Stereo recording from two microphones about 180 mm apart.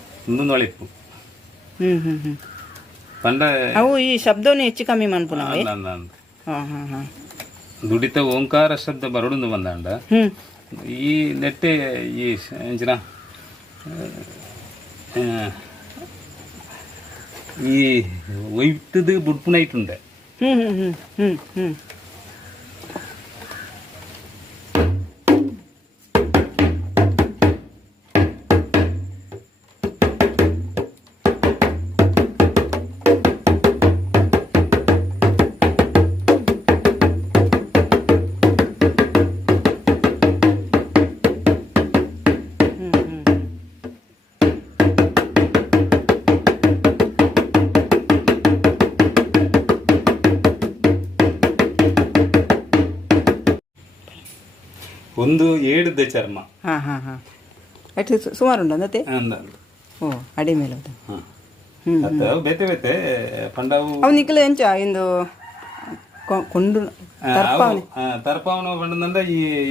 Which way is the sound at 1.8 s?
5° right (ahead or behind).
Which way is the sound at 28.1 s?
15° right (ahead or behind).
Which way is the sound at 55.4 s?
15° right (ahead or behind).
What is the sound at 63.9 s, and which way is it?
Speech, 5° left (ahead or behind).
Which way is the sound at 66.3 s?
10° left (ahead or behind).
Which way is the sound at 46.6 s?
5° right (ahead or behind).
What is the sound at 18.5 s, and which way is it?
A man's voice, 15° right (ahead or behind).